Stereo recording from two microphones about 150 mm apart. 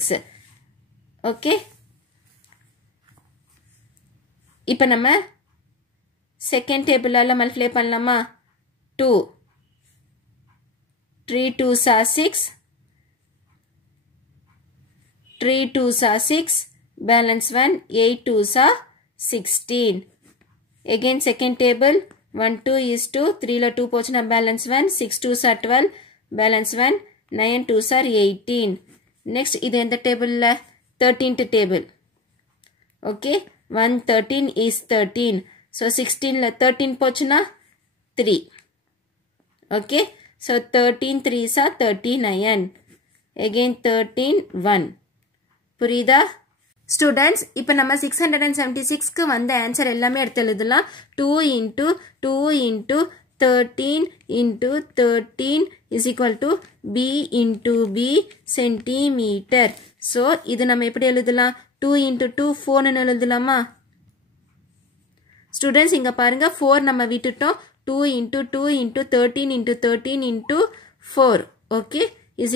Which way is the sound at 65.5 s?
30° left (ahead or behind).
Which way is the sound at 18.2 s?
35° left (ahead or behind).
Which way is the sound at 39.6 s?
35° left (ahead or behind).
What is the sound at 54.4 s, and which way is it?
Speech, 30° left (ahead or behind).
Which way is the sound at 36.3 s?
35° left (ahead or behind).